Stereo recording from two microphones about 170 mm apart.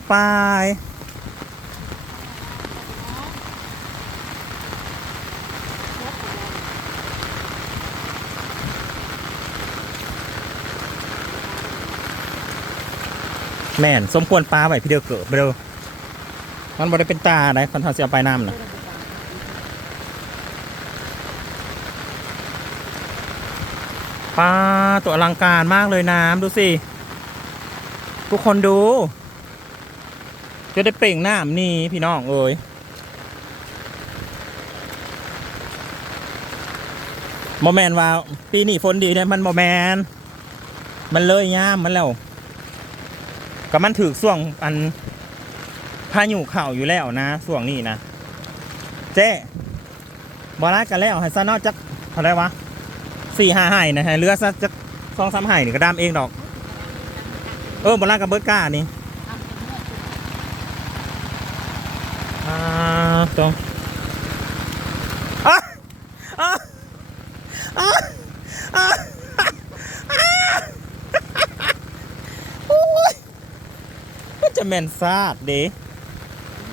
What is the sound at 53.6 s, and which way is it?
Speech, 10° right (ahead or behind).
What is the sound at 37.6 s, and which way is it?
Speech, 30° right (ahead or behind).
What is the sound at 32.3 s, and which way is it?
Speech, 30° right (ahead or behind).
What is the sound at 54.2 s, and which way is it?
Speech, 5° left (ahead or behind).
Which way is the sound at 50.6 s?
20° right (ahead or behind).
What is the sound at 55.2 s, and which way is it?
Speech, 30° right (ahead or behind).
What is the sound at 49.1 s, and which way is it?
Speech, 20° right (ahead or behind).